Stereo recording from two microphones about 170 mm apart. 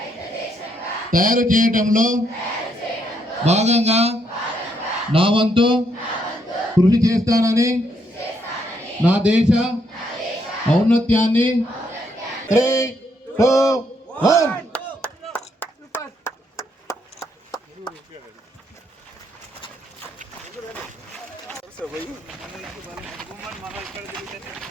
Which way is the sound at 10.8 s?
5° left (ahead or behind).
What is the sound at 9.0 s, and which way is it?
Speech, 5° right (ahead or behind).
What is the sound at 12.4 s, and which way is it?
Speech, 15° left (ahead or behind).